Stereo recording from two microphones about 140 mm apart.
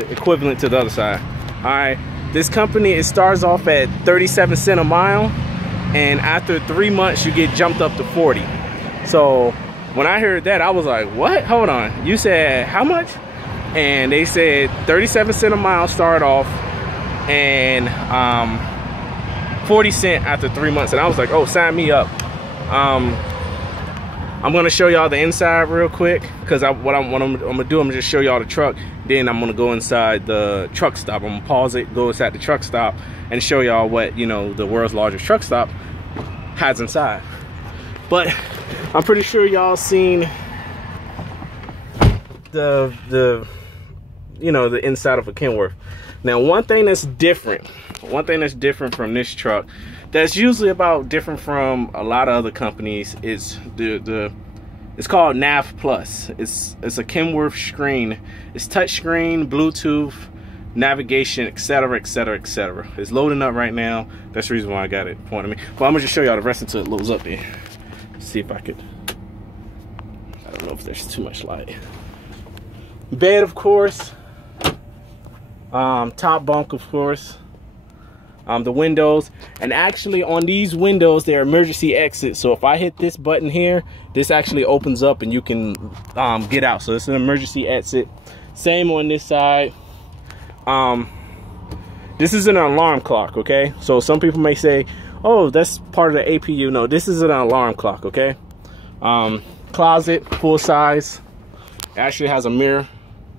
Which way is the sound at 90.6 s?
15° right (ahead or behind).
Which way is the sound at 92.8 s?
30° right (ahead or behind).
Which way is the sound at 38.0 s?
10° right (ahead or behind).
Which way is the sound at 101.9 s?
65° right (ahead or behind).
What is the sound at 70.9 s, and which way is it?
Speech, 55° right (ahead or behind).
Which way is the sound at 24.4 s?
10° right (ahead or behind).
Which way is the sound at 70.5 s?
50° right (ahead or behind).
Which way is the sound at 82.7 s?
50° left (ahead or behind).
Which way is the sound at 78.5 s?
15° right (ahead or behind).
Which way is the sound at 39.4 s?
75° left (ahead or behind).